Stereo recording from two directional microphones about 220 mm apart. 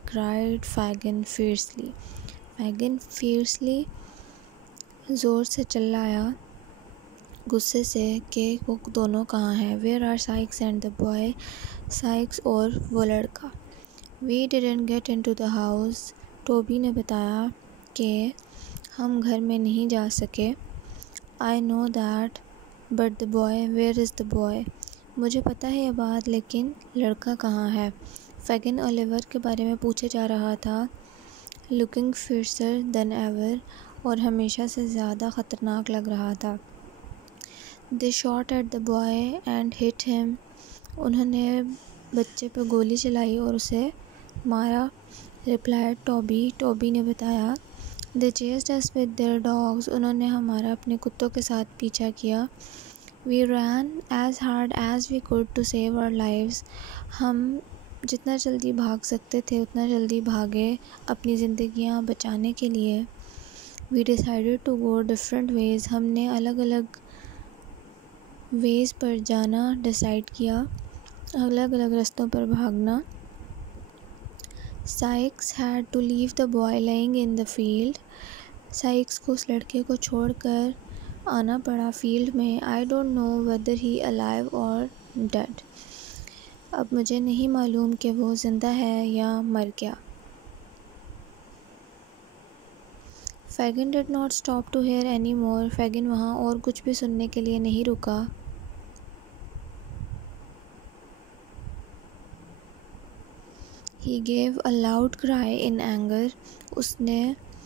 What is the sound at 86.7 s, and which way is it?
Speech, 35° right (ahead or behind).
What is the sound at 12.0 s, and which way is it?
Speech, 40° right (ahead or behind).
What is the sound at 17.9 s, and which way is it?
Speech, 40° right (ahead or behind).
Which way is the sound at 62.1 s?
35° right (ahead or behind).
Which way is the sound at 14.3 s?
40° right (ahead or behind).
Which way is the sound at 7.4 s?
40° right (ahead or behind).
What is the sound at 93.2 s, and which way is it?
Speech, 35° right (ahead or behind).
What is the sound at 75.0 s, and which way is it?
Speech, 35° right (ahead or behind).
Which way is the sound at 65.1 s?
35° right (ahead or behind).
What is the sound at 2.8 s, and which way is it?
Speech, 40° right (ahead or behind).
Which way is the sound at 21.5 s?
40° right (ahead or behind).